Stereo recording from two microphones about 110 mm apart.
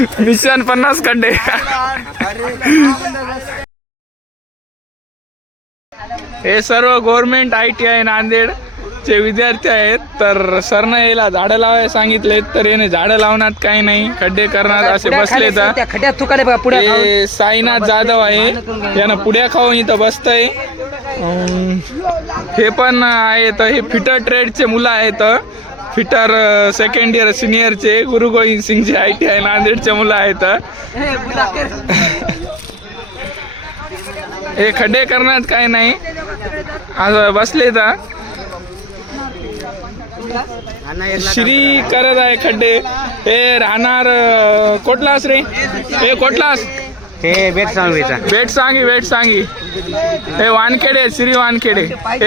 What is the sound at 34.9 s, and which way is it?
Speech, 50° right (ahead or behind).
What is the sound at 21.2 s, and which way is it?
Speech, 90° right.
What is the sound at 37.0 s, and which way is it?
A man's voice, 40° right (ahead or behind).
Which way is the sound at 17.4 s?
50° right (ahead or behind).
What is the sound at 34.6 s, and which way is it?
Speech, 35° right (ahead or behind).